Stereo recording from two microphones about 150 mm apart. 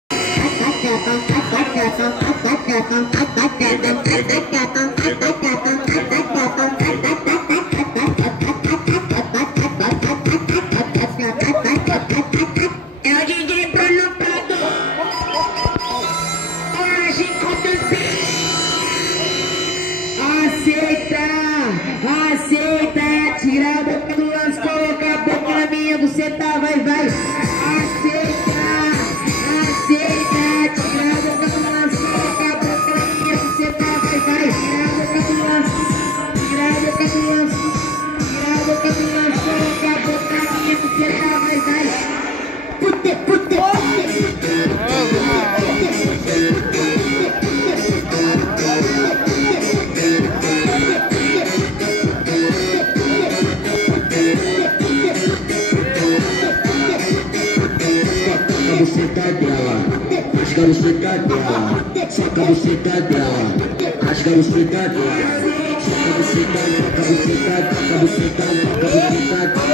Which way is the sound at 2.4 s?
60° left (ahead or behind).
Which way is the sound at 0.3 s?
65° left (ahead or behind).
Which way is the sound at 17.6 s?
90° left.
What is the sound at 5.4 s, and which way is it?
Music, 75° left (ahead or behind).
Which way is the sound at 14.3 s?
55° left (ahead or behind).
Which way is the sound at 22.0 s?
40° left (ahead or behind).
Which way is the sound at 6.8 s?
60° left (ahead or behind).